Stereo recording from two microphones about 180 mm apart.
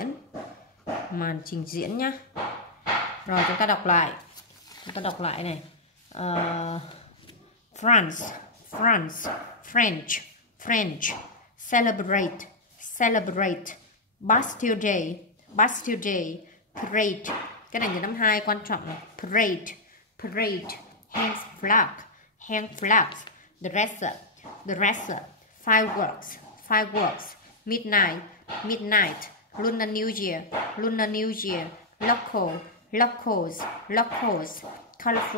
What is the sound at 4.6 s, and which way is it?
A woman's voice, 25° left (ahead or behind).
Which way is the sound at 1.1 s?
55° left (ahead or behind).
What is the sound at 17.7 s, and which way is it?
A woman's voice, 50° left (ahead or behind).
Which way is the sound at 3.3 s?
50° left (ahead or behind).